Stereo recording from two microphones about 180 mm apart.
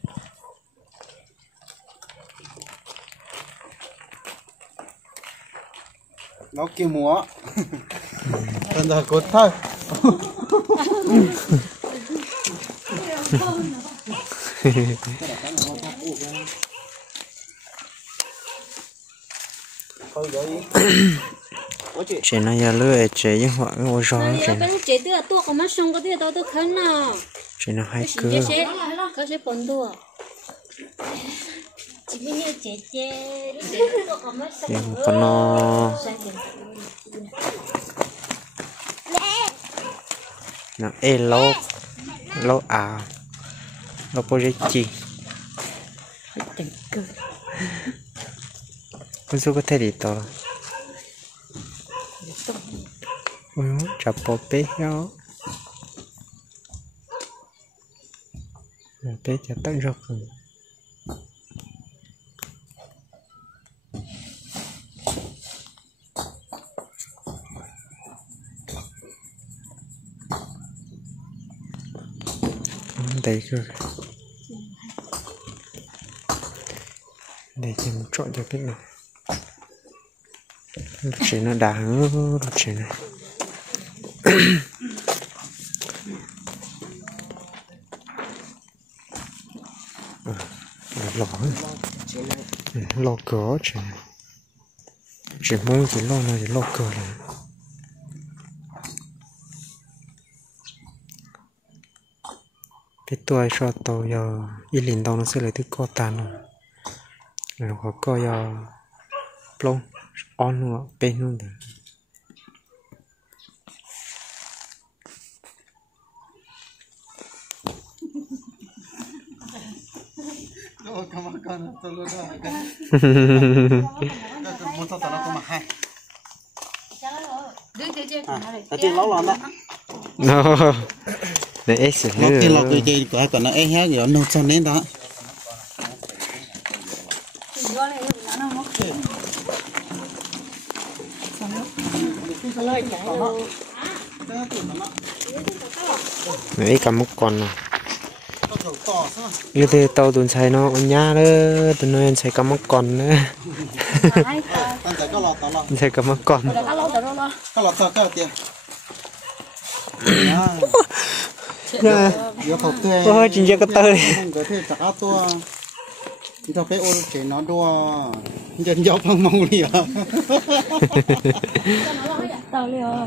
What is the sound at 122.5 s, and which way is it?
Speech, centre (ahead or behind).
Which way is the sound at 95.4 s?
5° left (ahead or behind).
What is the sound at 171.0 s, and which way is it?
Speech, 30° left (ahead or behind).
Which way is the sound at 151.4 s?
5° left (ahead or behind).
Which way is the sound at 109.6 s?
10° right (ahead or behind).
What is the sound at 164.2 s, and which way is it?
Speech, 50° right (ahead or behind).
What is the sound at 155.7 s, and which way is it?
Speech, 10° left (ahead or behind).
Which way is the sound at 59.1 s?
5° right (ahead or behind).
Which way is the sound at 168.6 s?
50° right (ahead or behind).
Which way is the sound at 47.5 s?
5° right (ahead or behind).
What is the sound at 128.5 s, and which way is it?
Speech, 20° right (ahead or behind).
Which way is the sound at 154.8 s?
90° right.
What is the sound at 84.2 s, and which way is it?
Throat clearing, 5° right (ahead or behind).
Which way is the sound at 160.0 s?
5° left (ahead or behind).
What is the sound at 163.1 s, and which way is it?
Speech, 5° left (ahead or behind).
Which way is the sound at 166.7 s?
55° right (ahead or behind).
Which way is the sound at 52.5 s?
55° left (ahead or behind).